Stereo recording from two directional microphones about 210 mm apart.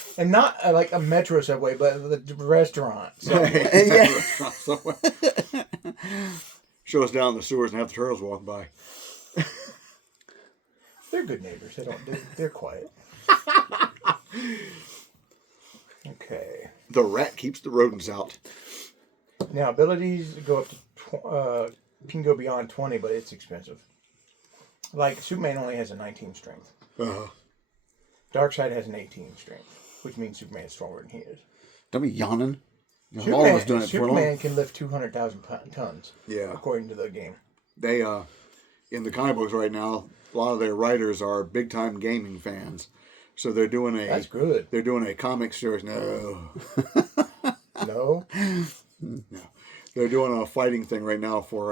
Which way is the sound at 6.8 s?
10° right (ahead or behind).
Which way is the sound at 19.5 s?
35° right (ahead or behind).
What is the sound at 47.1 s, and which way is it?
Laughter, 30° left (ahead or behind).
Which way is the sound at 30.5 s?
45° right (ahead or behind).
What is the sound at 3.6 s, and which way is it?
Speech, 25° left (ahead or behind).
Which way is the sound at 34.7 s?
45° right (ahead or behind).